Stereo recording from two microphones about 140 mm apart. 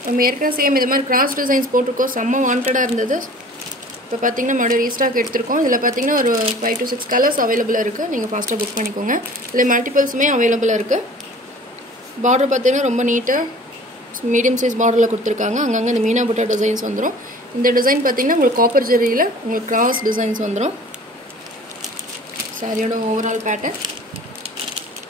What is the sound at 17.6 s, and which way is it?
A woman's voice, 90° right.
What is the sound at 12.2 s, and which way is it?
Speech, 60° right (ahead or behind).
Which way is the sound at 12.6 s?
60° right (ahead or behind).